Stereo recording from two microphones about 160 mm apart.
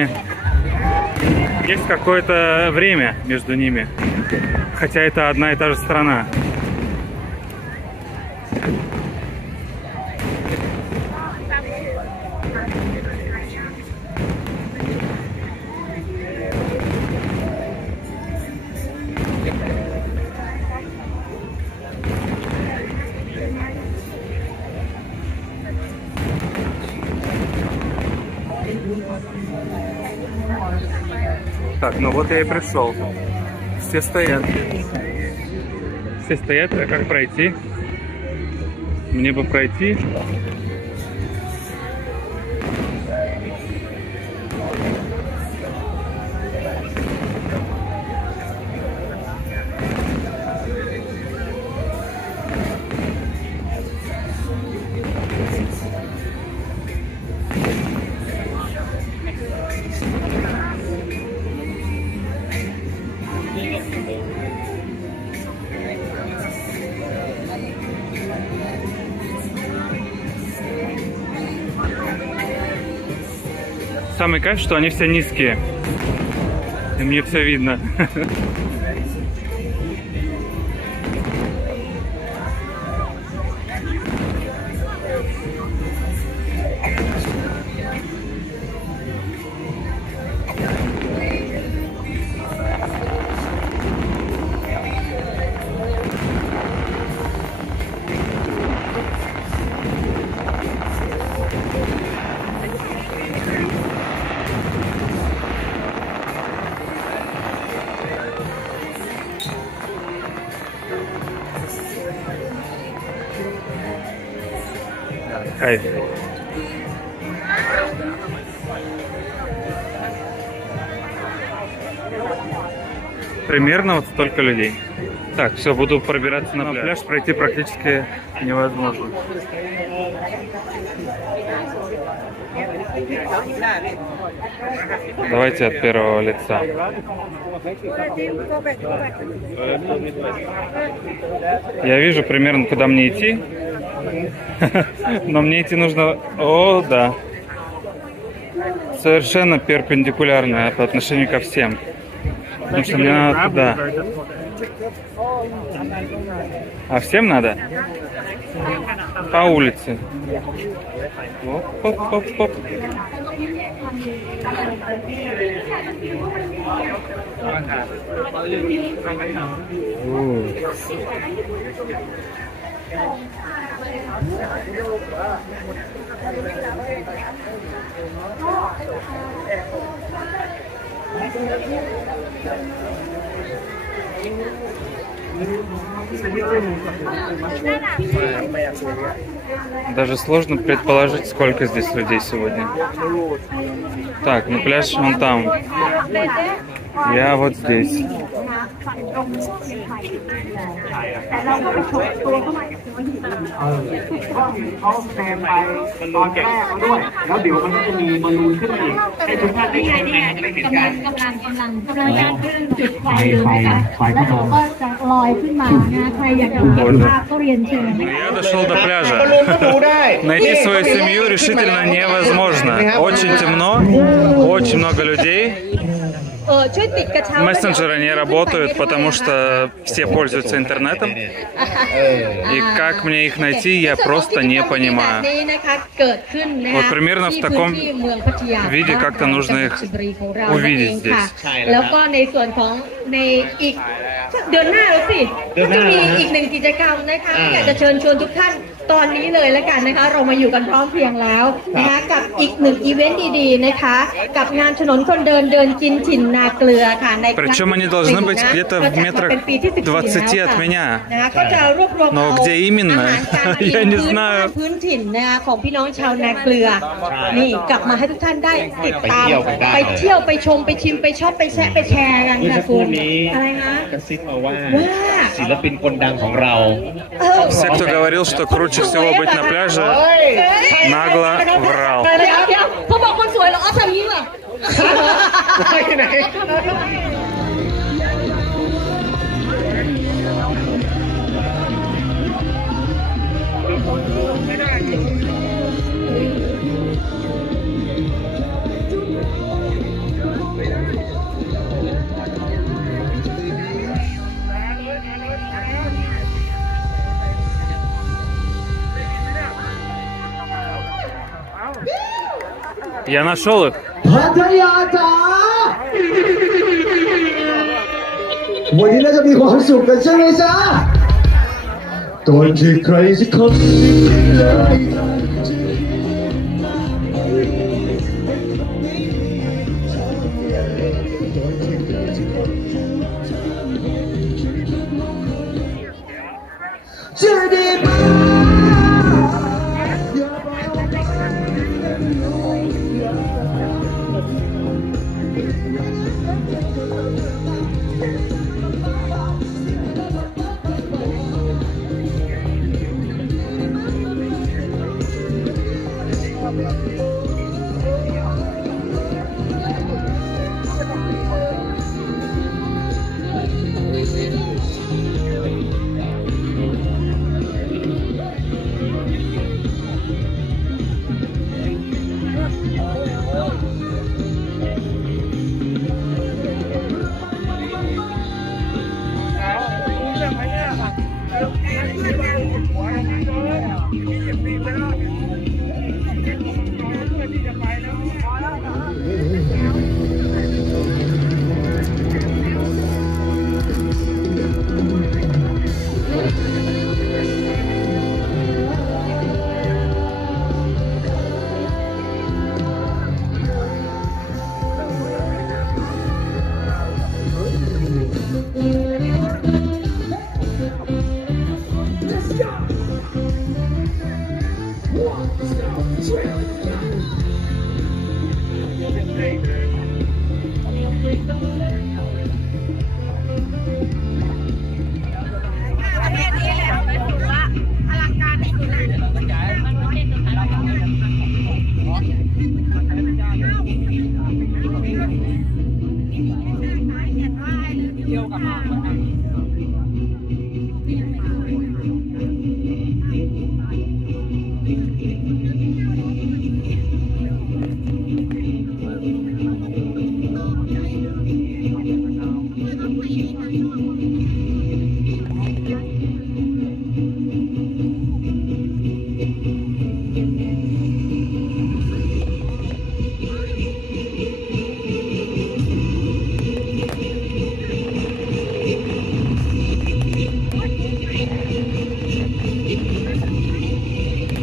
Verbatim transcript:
Есть какое-то время между ними, хотя это одна и та же страна. Так, ну вот я и пришел. Все стоят. Все стоят, а как пройти? Мне бы пройти. Самый кайф, что они все низкие. И мне все видно. Кайф. Примерно вот столько людей. Так, все, буду пробираться на пляж. Пляж пройти практически невозможно. Давайте от первого лица. Я вижу примерно, куда мне идти. Но мне идти нужно... О, да. Совершенно перпендикулярно по отношению ко всем. Потому что мне надо туда. А всем надо? По улице. Оп, оп, оп, оп. Даже сложно предположить, сколько здесь людей сегодня. Так, ну пляж вон там. Я вот здесь. Я дошел до пляжа. Найти свою семью решительно невозможно. Очень темно, очень много людей. Мессенджеры не работают, потому что все пользуются интернетом. И как мне их найти, я просто не понимаю. Вот примерно в таком виде как-то нужно их увидеть здесь. เดือนหน้าแล้วสิก็จะมีอีกหนึ่งกิจกรรมนะคะอยากจะเชิญชวนทุกท่านตอนนี้เลยแล้วกันนะคะเรามาอยู่กันพร้อมเพรียงแล้วนะคะกับอีกหนึ่งอีเวนต์ดีๆนะคะกับงานถนนคนเดินเดินกินถิ่นนาเกลือค่ะในПричем они должны быть где-то в метрах двадцати от меня. Но где именно? Я не знаю. พื้นถิ่นนะคะของพี่น้องชาวนาเกลือนี่กลับมาให้ทุกท่านได้ติดตามไปเที่ยวไปชมไปชิมไปช็อปไปแชะไปแชร์กันค่ะคุณอะไรนะกระซิบมาว่าศิลปินคนดังของเราВсе, кто говорил, что круче всего быть на пляже, нагло врал. เขาบอกคนสวยเหรอเอาทำนี้เหรอไปไหนไม่ได้Я нашел их. พัทยาจ๋าวันนี้น่าจะมีความสุขกันใช่ไหมจ๊ะตอนที่ใครสักคนเลยจะได้บ้าง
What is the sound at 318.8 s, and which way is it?
A man's voice, 15° left (ahead or behind).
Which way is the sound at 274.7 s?
60° right (ahead or behind).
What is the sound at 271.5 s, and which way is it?
Speech, 60° right (ahead or behind).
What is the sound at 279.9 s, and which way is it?
A man's voice, 65° right (ahead or behind).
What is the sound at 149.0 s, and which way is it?
A man's voice, 10° left (ahead or behind).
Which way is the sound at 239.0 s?
10° right (ahead or behind).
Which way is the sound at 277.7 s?
25° right (ahead or behind).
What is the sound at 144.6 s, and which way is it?
A man's voice, 10° left (ahead or behind).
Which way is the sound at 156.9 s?
5° left (ahead or behind).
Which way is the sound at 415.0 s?
25° right (ahead or behind).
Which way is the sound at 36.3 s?
10° right (ahead or behind).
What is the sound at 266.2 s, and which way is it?
Speech, 65° right (ahead or behind).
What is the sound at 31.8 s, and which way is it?
Speech, 15° left (ahead or behind).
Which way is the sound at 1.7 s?
5° left (ahead or behind).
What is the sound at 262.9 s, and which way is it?
Speech, 65° right (ahead or behind).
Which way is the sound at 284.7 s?
70° right (ahead or behind).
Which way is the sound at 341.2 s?
20° left (ahead or behind).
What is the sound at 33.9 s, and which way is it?
Speech, 10° left (ahead or behind).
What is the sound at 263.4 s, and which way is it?
Speech, 20° right (ahead or behind).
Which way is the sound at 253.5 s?
25° right (ahead or behind).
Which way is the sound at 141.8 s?
10° left (ahead or behind).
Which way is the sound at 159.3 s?
Centre (ahead or behind).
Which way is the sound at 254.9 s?
45° right (ahead or behind).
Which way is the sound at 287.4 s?
35° right (ahead or behind).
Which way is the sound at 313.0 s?
5° right (ahead or behind).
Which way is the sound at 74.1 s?
5° right (ahead or behind).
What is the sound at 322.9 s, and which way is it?
Music, 25° left (ahead or behind).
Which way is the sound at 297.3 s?
45° right (ahead or behind).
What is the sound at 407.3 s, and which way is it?
Music, 5° left (ahead or behind).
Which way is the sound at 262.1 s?
25° right (ahead or behind).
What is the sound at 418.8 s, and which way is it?
Music, 45° right (ahead or behind).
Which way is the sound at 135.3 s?
Centre (ahead or behind).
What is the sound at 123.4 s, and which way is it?
Speech, 15° left (ahead or behind).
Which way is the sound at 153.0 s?
10° left (ahead or behind).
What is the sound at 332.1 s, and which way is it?
Music, 55° left (ahead or behind).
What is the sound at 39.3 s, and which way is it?
Speech, 10° left (ahead or behind).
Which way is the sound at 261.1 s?
60° right (ahead or behind).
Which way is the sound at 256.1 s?
65° right (ahead or behind).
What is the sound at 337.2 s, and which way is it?
Music, 25° left (ahead or behind).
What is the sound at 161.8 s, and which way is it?
A man's voice, 5° left (ahead or behind).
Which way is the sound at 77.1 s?
5° left (ahead or behind).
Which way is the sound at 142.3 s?
5° left (ahead or behind).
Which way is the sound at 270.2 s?
5° right (ahead or behind).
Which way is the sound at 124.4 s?
Centre (ahead or behind).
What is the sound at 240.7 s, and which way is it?
A woman's voice, 65° right (ahead or behind).